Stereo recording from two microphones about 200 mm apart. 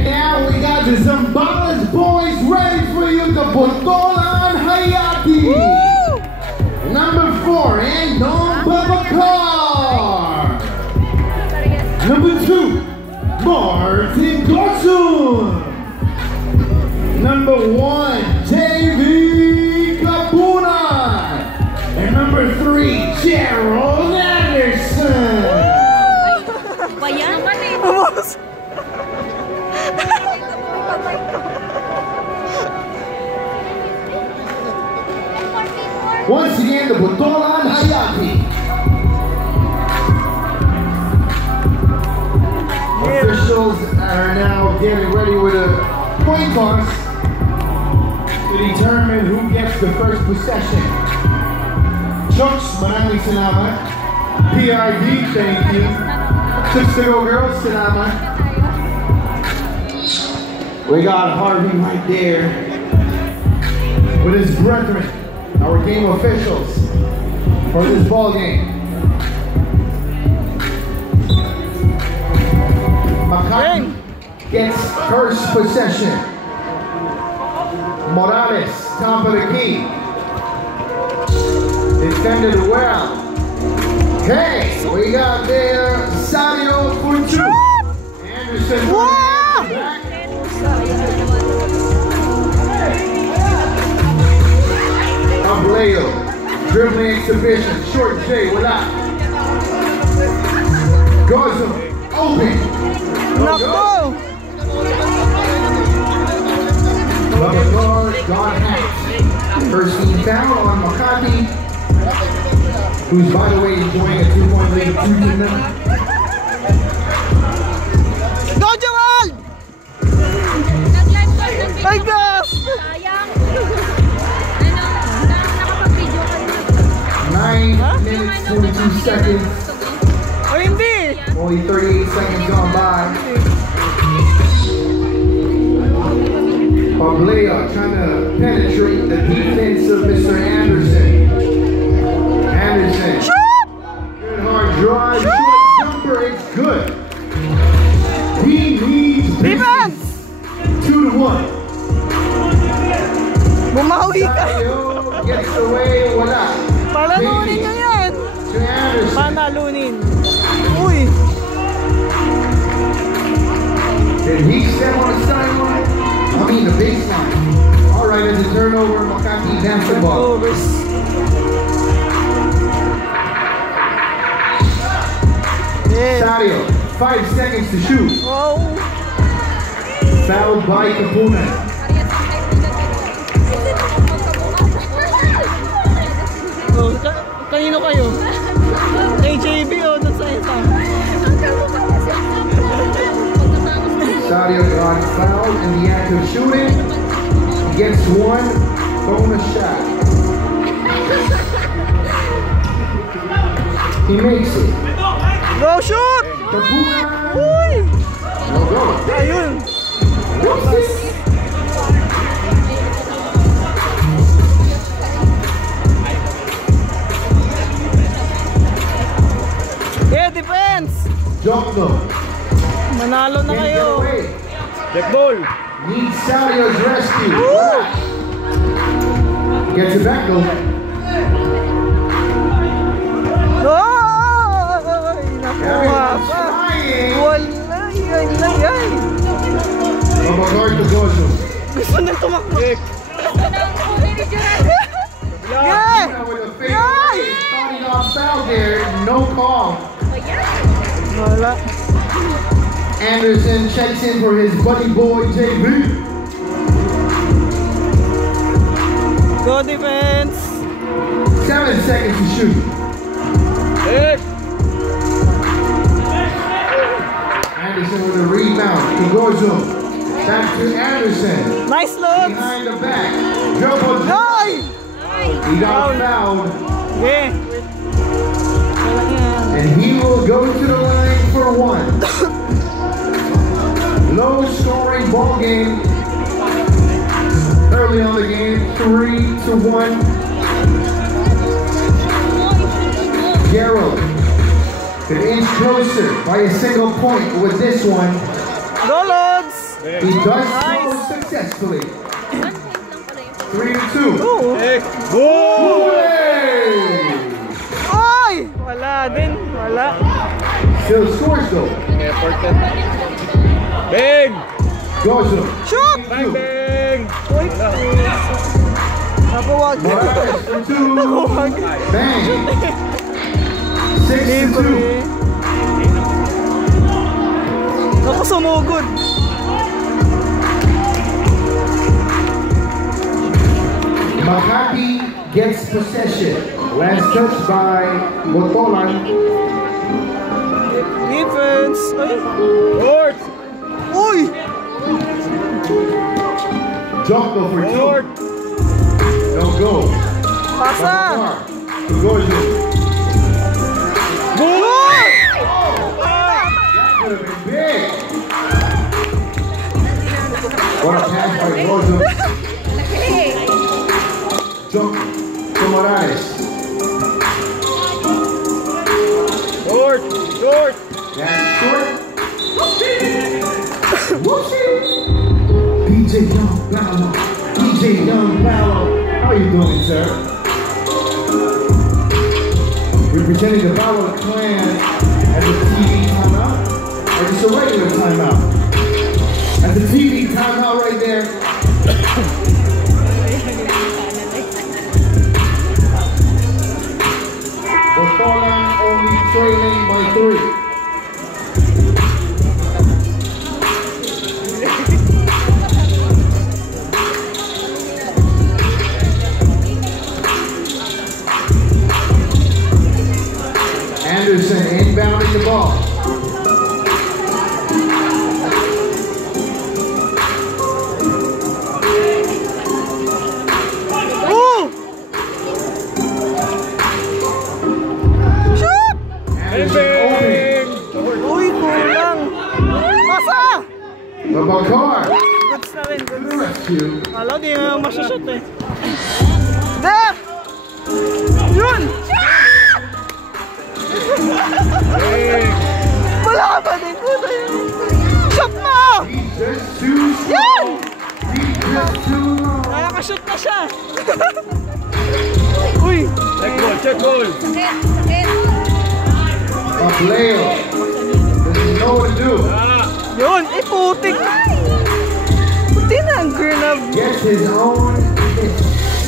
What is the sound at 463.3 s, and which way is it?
Speech, centre (ahead or behind).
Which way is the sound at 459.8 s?
50° left (ahead or behind).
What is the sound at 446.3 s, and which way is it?
Music, 5° right (ahead or behind).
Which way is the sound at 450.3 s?
5° right (ahead or behind).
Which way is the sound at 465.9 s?
10° right (ahead or behind).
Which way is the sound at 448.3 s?
10° right (ahead or behind).